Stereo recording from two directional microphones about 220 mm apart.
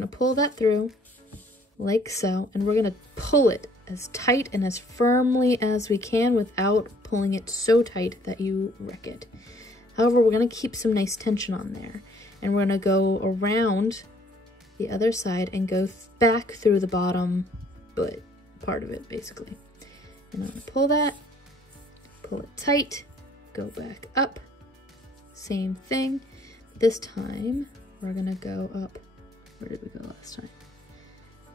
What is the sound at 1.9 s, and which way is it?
Speech, 15° left (ahead or behind).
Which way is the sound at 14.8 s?
15° left (ahead or behind).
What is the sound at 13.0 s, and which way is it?
Speech, 50° left (ahead or behind).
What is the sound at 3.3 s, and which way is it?
Speech, 15° left (ahead or behind).